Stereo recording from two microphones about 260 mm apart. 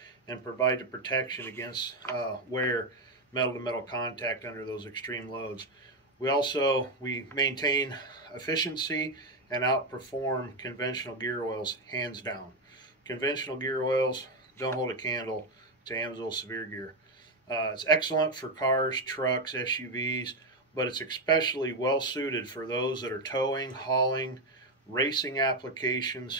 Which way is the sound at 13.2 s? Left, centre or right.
Centre.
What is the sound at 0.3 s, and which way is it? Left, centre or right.
Speech, centre.